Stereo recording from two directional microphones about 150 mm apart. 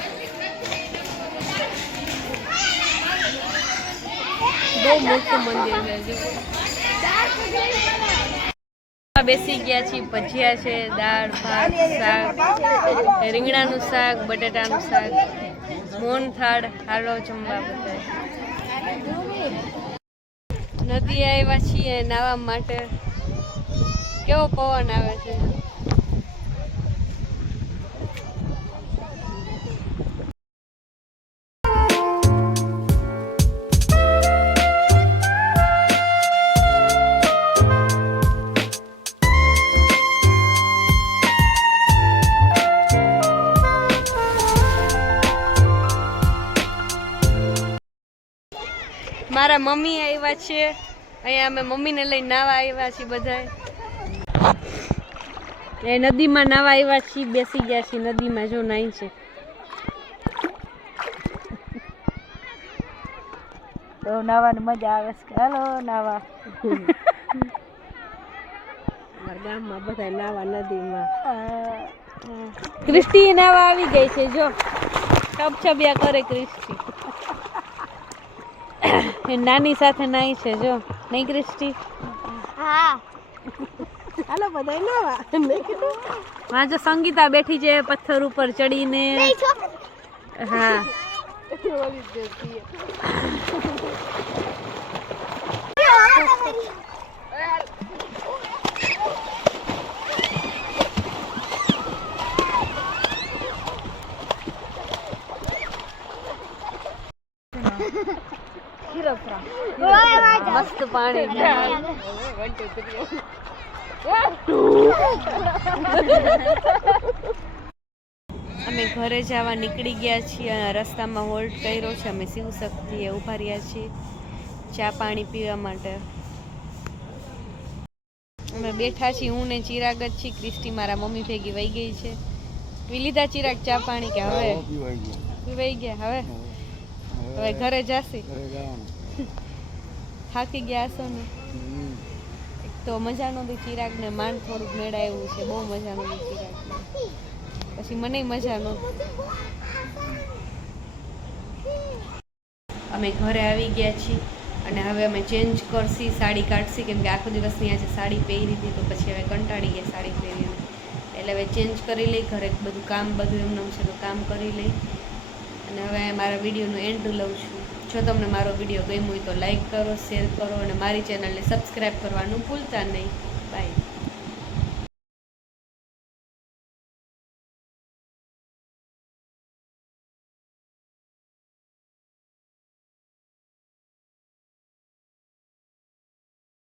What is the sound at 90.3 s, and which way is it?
Speech, 15° right (ahead or behind).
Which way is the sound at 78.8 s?
10° right (ahead or behind).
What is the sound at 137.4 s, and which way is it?
Speech, centre (ahead or behind).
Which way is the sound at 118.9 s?
5° right (ahead or behind).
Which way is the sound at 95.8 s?
85° right.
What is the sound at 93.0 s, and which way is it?
Speech, 15° right (ahead or behind).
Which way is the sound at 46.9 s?
Centre (ahead or behind).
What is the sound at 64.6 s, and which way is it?
Speech, 5° right (ahead or behind).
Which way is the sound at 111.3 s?
40° right (ahead or behind).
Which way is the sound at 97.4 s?
80° right.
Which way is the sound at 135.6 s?
Centre (ahead or behind).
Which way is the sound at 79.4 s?
10° right (ahead or behind).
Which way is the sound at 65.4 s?
20° right (ahead or behind).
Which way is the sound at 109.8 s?
50° right (ahead or behind).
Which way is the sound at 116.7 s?
65° right (ahead or behind).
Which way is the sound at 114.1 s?
40° right (ahead or behind).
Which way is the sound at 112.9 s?
30° right (ahead or behind).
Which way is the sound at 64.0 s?
15° right (ahead or behind).